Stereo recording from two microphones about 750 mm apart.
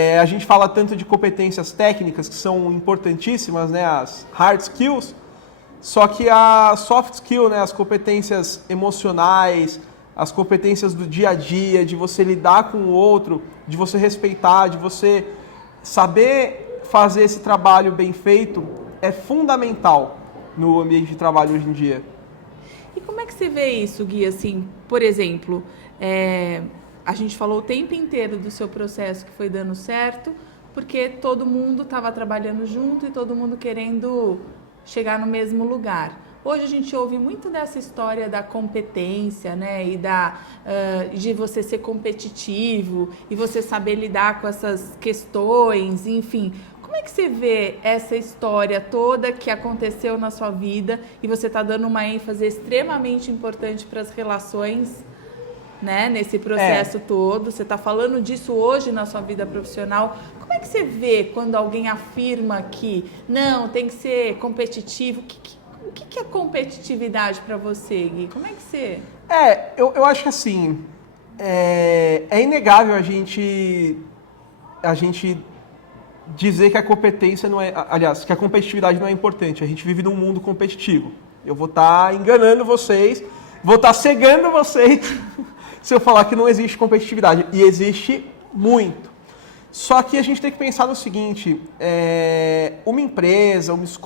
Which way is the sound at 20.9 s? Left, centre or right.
Left.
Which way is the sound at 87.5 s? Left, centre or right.
Left.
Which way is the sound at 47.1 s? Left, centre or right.
Right.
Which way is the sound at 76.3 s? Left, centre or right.
Left.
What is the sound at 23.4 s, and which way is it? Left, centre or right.
Speech, right.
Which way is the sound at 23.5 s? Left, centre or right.
Right.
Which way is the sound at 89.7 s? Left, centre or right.
Left.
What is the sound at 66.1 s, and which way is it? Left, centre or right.
A woman's voice, right.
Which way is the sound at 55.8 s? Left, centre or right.
Right.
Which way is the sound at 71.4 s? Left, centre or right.
Left.